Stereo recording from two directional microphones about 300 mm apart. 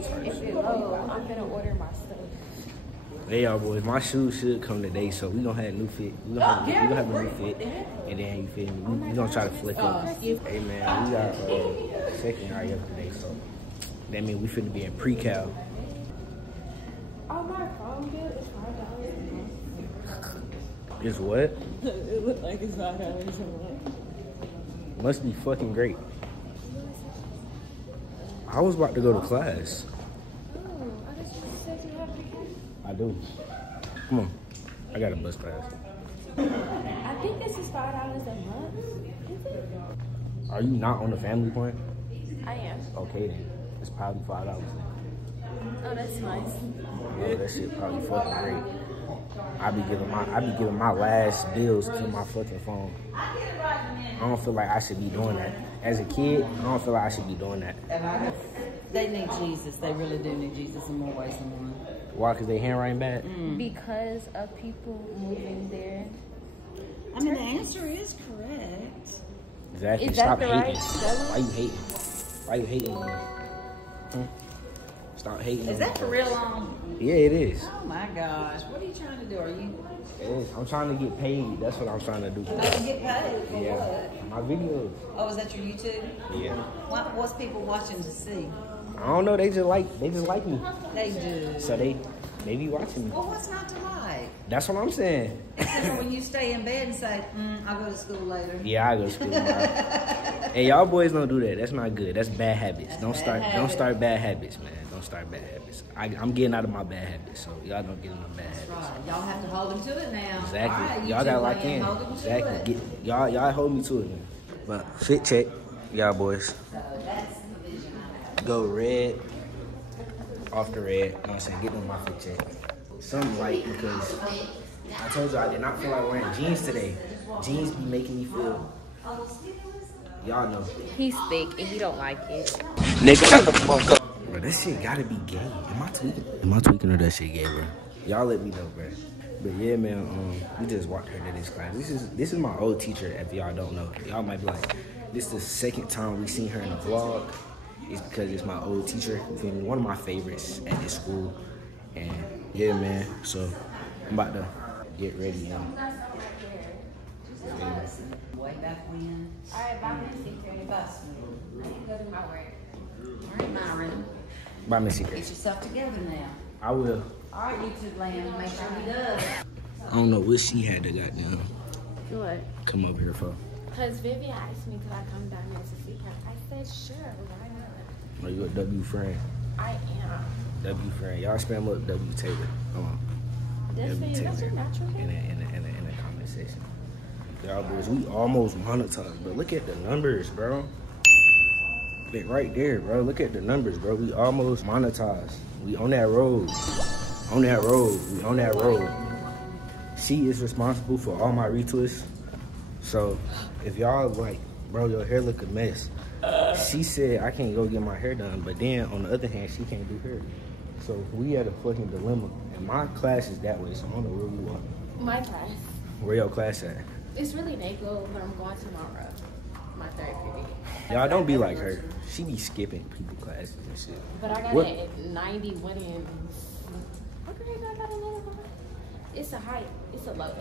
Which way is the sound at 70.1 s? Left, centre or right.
Centre.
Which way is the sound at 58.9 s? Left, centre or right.
Centre.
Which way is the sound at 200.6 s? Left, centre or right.
Centre.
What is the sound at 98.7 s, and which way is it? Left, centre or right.
Speech, centre.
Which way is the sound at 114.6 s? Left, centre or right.
Centre.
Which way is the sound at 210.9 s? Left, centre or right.
Centre.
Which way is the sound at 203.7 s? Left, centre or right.
Centre.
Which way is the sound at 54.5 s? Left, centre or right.
Centre.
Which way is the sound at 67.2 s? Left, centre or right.
Centre.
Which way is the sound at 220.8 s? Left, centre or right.
Centre.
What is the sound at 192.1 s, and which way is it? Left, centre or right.
Speech, centre.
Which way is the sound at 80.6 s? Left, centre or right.
Centre.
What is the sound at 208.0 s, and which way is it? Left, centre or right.
Speech, centre.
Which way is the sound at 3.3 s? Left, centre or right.
Centre.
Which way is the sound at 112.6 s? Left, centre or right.
Centre.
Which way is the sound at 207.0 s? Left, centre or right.
Centre.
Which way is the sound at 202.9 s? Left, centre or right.
Centre.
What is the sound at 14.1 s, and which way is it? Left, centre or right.
Speech, centre.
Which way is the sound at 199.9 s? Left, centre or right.
Centre.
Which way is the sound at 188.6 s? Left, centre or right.
Centre.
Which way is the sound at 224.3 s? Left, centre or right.
Centre.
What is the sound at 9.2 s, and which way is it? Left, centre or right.
Speech, centre.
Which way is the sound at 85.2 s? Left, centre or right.
Centre.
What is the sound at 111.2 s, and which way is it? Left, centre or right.
Speech, centre.